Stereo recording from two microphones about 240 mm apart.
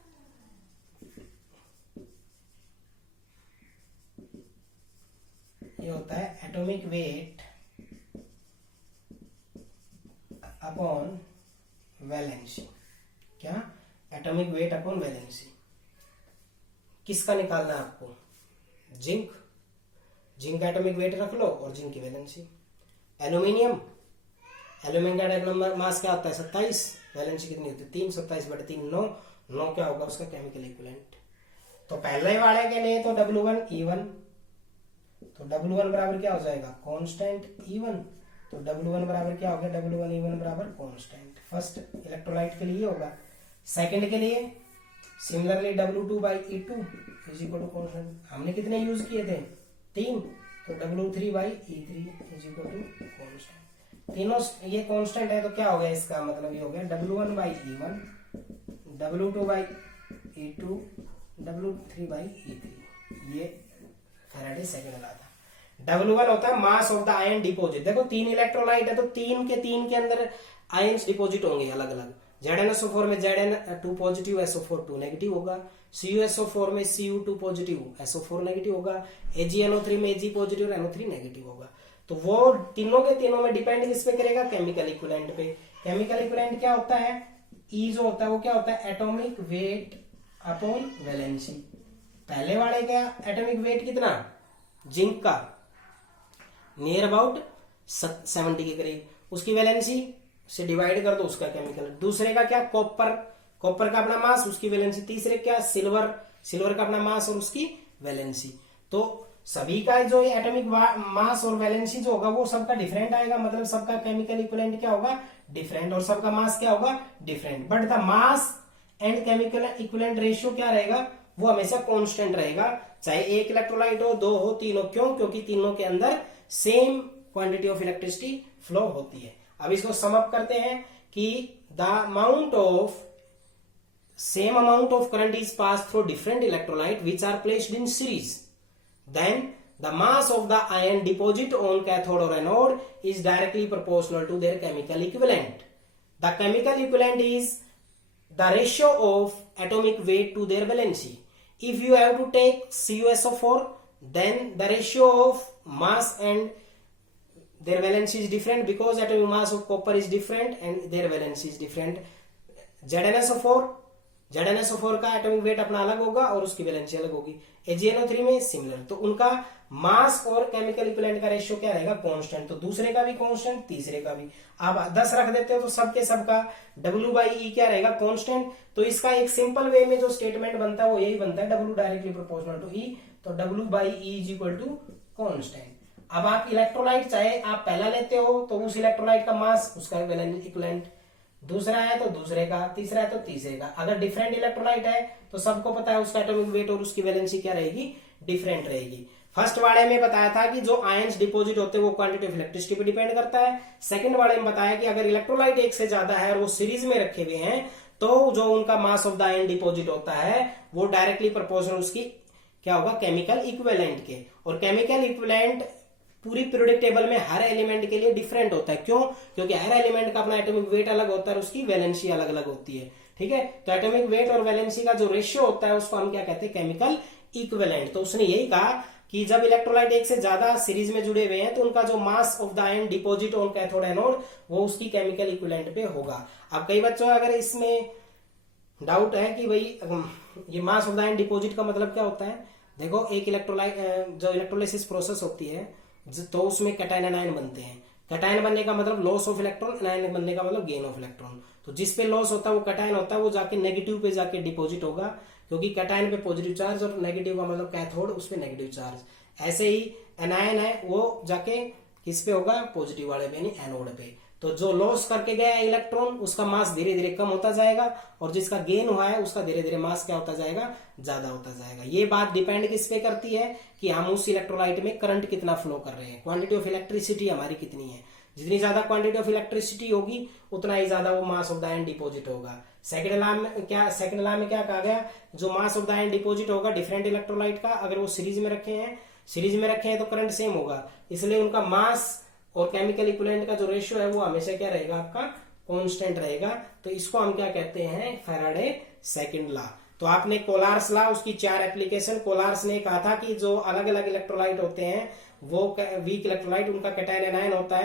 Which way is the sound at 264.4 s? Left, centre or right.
Left.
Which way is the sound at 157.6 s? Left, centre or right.
Left.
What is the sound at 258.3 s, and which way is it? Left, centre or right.
Speech, left.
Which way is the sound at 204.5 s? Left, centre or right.
Left.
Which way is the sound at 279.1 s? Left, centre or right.
Left.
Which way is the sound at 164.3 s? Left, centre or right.
Left.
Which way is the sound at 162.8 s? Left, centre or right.
Left.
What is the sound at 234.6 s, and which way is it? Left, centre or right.
Speech, left.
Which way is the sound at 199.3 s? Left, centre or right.
Left.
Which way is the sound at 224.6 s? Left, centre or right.
Left.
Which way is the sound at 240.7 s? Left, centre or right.
Left.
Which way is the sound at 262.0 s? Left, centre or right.
Left.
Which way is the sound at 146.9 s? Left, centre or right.
Left.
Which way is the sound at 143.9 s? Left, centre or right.
Left.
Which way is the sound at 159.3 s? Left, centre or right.
Left.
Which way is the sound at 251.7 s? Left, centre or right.
Left.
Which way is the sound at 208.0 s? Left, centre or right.
Left.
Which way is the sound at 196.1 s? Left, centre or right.
Left.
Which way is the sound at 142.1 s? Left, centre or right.
Left.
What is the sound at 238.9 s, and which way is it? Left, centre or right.
Speech, left.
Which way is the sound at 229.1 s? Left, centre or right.
Left.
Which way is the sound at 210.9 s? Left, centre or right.
Left.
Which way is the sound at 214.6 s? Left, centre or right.
Left.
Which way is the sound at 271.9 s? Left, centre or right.
Left.